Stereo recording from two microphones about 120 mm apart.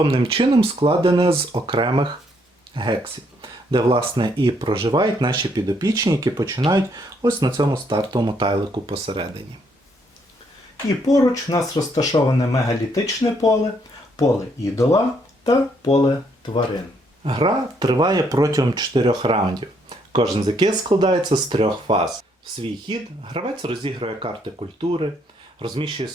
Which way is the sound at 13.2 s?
40° left (ahead or behind).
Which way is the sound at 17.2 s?
45° right (ahead or behind).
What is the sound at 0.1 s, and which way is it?
Speech, 50° right (ahead or behind).